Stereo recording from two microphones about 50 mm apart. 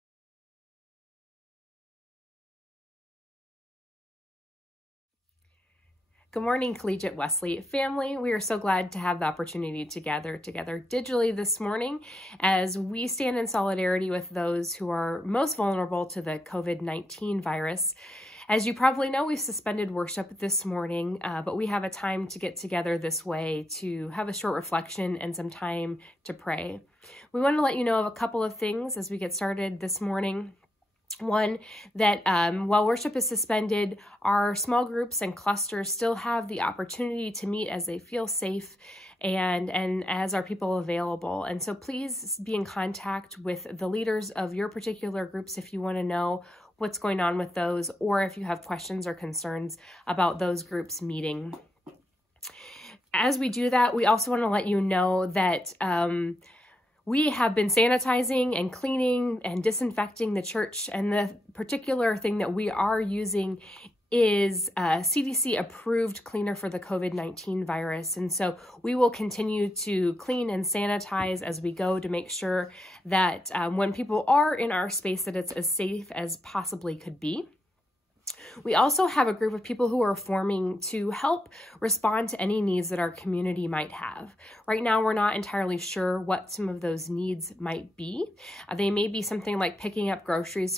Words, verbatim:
Good morning, Collegiate Wesley family. We are so glad to have the opportunity to gather together digitally this morning as we stand in solidarity with those who are most vulnerable to the COVID nineteen virus. As you probably know, we suspended worship this morning, uh, but we have a time to get together this way to have a short reflection and some time to pray. We want to let you know of a couple of things as we get started this morning. One, that um, while worship is suspended, our small groups and clusters still have the opportunity to meet as they feel safe and, and as are people available. And so please be in contact with the leaders of your particular groups if you want to know what's going on with those, or if you have questions or concerns about those groups meeting. As we do that, we also want to let you know that um, we have been sanitizing and cleaning and disinfecting the church, and the particular thing that we are using is a C D C approved cleaner for the COVID nineteen virus. And so we will continue to clean and sanitize as we go to make sure that um, when people are in our space that it's as safe as possibly could be. We also have a group of people who are forming to help respond to any needs that our community might have. Right now, we're not entirely sure what some of those needs might be. Uh, they may be something like picking up groceries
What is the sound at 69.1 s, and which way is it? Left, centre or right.
Speech, centre.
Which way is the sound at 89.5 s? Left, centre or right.
Centre.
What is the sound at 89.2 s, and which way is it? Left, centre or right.
Speech, centre.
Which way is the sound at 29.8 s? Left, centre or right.
Centre.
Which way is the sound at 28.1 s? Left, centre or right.
Centre.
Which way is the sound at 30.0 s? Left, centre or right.
Centre.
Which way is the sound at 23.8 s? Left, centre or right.
Left.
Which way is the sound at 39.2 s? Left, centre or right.
Centre.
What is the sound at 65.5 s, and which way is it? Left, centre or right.
Speech, left.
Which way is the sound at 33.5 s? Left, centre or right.
Centre.